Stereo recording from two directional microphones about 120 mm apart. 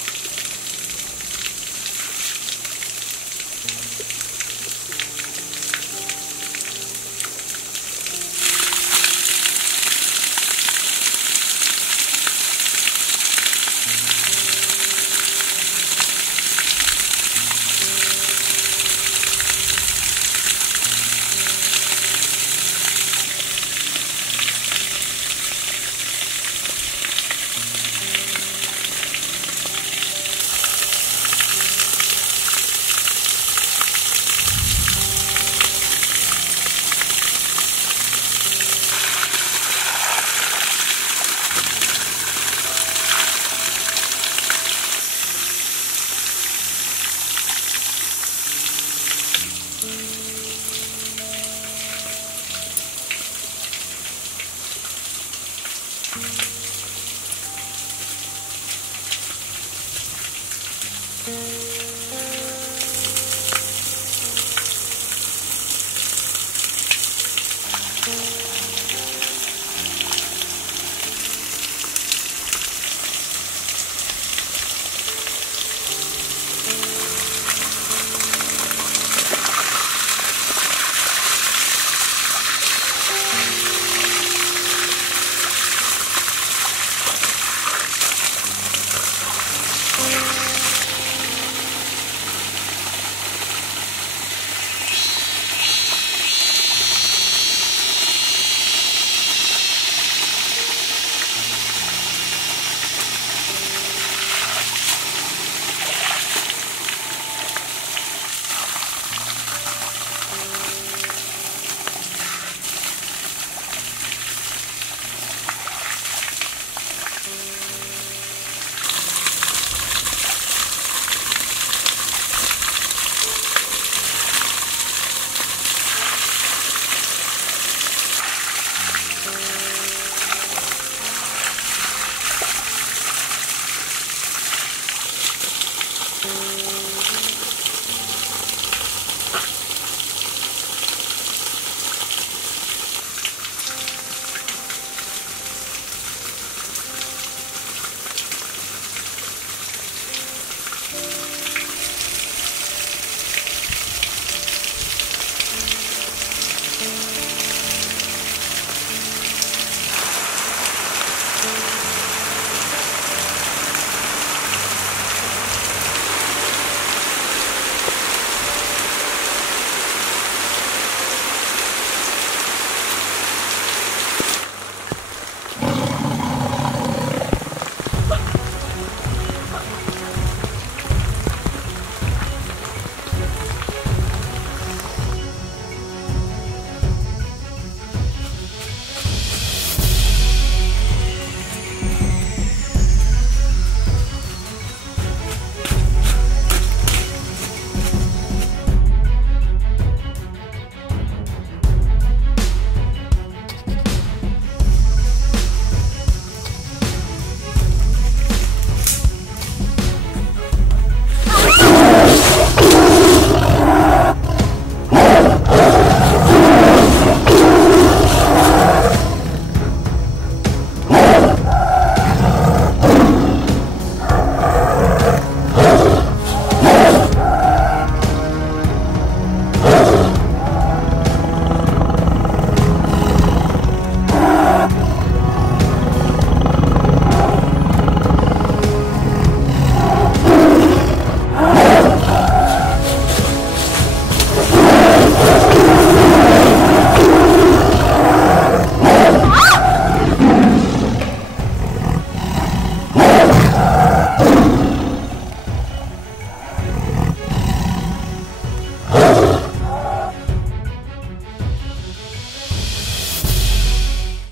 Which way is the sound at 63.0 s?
20° right (ahead or behind).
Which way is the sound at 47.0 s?
5° right (ahead or behind).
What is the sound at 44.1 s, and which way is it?
Frying, centre (ahead or behind).